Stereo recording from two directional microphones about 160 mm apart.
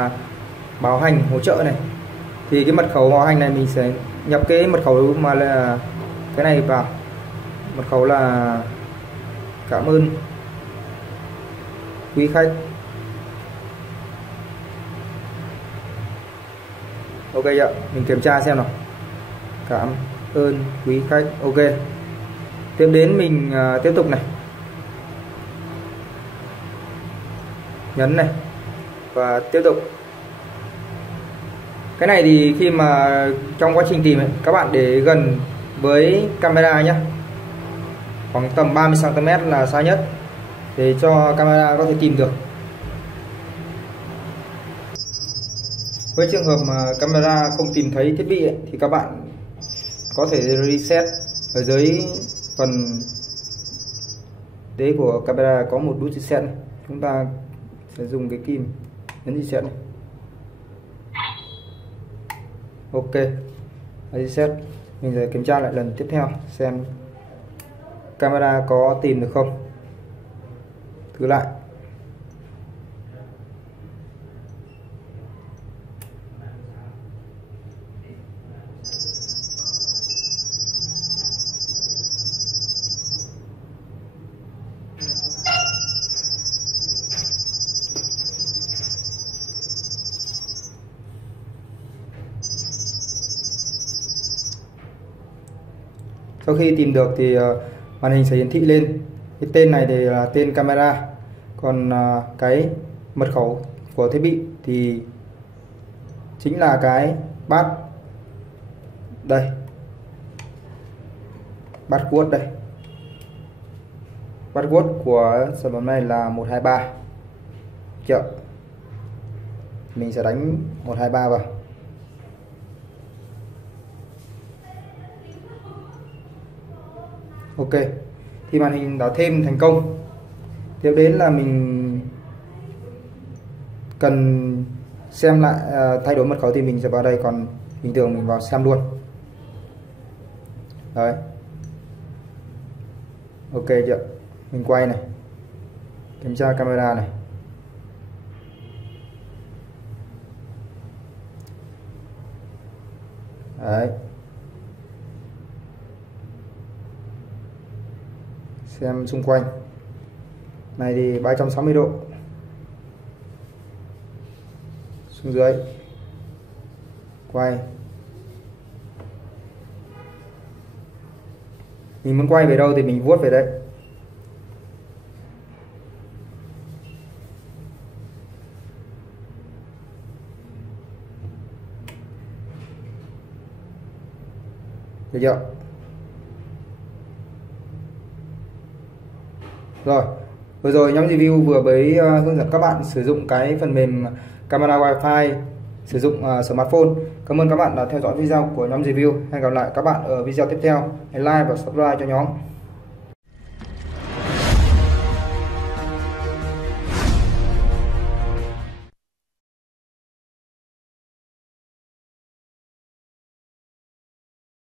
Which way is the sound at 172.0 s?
15° right (ahead or behind).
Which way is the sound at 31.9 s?
10° right (ahead or behind).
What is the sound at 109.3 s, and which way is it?
A man's voice, 20° right (ahead or behind).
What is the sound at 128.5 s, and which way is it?
A man's voice, 10° right (ahead or behind).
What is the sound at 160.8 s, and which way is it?
Speech, 15° right (ahead or behind).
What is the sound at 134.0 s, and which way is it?
A man's voice, 25° right (ahead or behind).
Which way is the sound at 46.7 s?
Centre (ahead or behind).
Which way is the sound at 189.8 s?
20° right (ahead or behind).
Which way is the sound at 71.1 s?
15° right (ahead or behind).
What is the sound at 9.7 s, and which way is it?
A man's voice, 15° right (ahead or behind).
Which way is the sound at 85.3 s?
Centre (ahead or behind).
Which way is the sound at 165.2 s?
20° right (ahead or behind).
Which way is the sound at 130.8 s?
20° right (ahead or behind).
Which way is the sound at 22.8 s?
15° right (ahead or behind).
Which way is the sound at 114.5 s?
10° right (ahead or behind).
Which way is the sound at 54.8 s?
5° right (ahead or behind).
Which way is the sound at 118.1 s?
10° right (ahead or behind).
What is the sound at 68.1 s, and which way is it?
Speech, 15° right (ahead or behind).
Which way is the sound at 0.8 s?
15° right (ahead or behind).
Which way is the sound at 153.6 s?
15° right (ahead or behind).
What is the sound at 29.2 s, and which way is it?
Speech, 15° right (ahead or behind).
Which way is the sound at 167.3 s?
20° right (ahead or behind).